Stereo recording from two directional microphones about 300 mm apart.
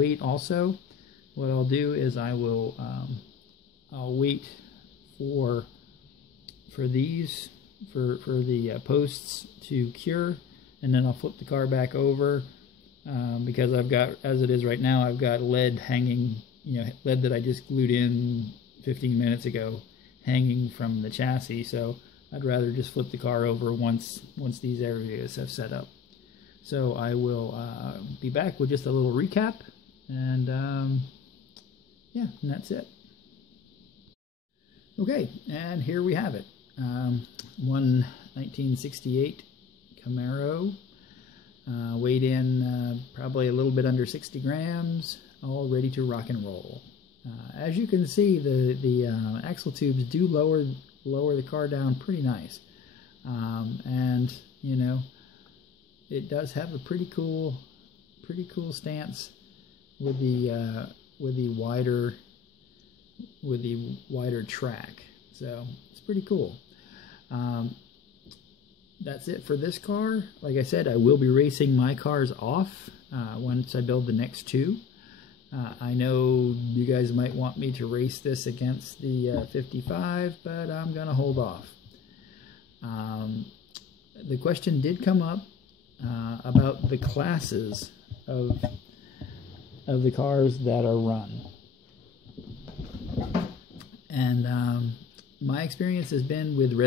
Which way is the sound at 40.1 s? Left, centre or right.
Left.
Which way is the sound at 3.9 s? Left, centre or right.
Left.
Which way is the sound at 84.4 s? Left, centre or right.
Left.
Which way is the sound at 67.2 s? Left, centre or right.
Left.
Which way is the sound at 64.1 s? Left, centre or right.
Left.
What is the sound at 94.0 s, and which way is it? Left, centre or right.
Speech, left.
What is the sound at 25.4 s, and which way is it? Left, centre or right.
Speech, left.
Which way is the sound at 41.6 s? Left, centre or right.
Left.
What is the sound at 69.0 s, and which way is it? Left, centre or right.
Speech, left.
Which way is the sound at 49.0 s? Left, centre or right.
Left.